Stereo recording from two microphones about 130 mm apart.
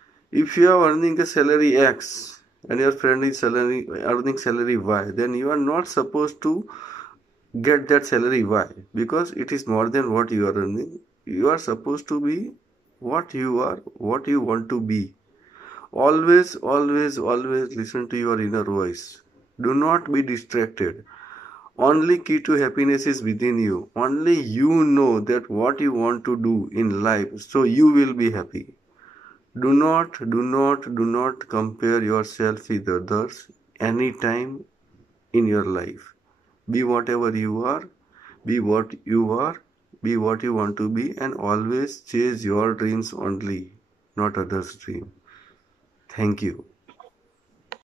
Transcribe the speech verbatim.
If you are earning a salary X and your friend is salary, earning salary Y, then you are not supposed to get that salary Y because it is more than what you are earning. You are supposed to be what you are, what you want to be. Always, always, always listen to your inner voice. Do not be distracted. Only key to happiness is within you. Only you know that what you want to do in life, so you will be happy. Do not, do not, do not compare yourself with others anytime in your life. Be whatever you are, be what you are, be what you want to be, and always chase your dreams only, not others' dreams. Thank you.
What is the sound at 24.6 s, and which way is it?
A man's voice, 5° left (ahead or behind).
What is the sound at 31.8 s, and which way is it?
Speech, 30° left (ahead or behind).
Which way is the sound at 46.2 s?
65° left (ahead or behind).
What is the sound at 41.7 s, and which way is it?
Speech, 70° left (ahead or behind).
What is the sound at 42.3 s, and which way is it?
Speech, 30° left (ahead or behind).